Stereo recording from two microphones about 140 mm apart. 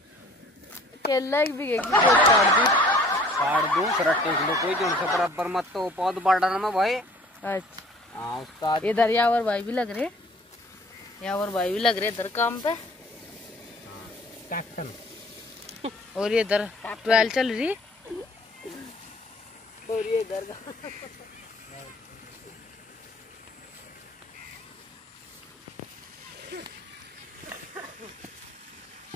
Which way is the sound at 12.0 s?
15° left (ahead or behind).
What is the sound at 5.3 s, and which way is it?
Speech, 5° right (ahead or behind).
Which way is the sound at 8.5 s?
30° left (ahead or behind).